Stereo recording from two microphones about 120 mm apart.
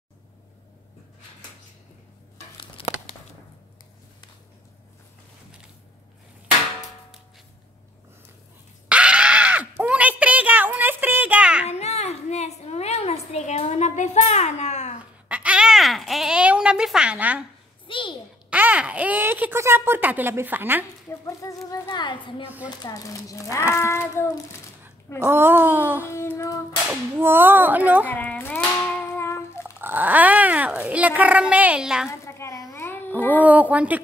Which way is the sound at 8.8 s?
10° right (ahead or behind).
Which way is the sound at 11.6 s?
60° left (ahead or behind).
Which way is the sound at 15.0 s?
10° right (ahead or behind).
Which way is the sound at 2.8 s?
50° left (ahead or behind).